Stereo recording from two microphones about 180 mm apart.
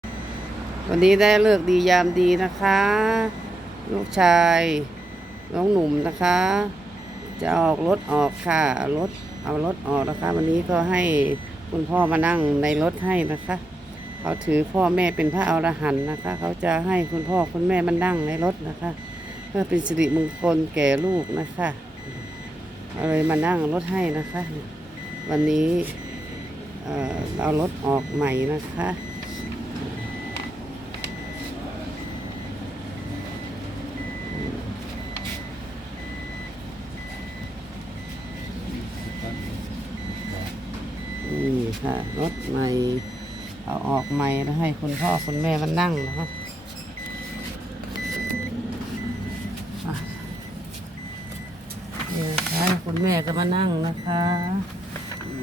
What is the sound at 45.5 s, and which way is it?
Speech, centre (ahead or behind).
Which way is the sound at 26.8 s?
5° right (ahead or behind).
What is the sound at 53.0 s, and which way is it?
Speech, 20° right (ahead or behind).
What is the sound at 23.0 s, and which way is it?
Speech, 5° right (ahead or behind).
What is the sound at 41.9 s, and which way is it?
Speech, 25° right (ahead or behind).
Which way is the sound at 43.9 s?
5° right (ahead or behind).